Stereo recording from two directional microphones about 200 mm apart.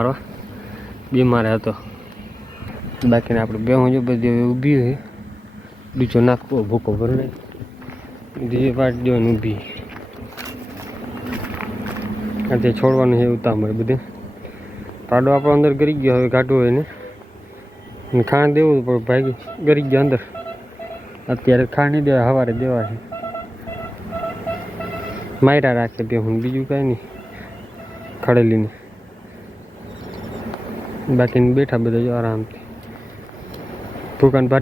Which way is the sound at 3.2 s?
5° right (ahead or behind).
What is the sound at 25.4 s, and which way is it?
Speech, 10° right (ahead or behind).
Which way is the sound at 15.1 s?
10° right (ahead or behind).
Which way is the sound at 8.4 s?
5° right (ahead or behind).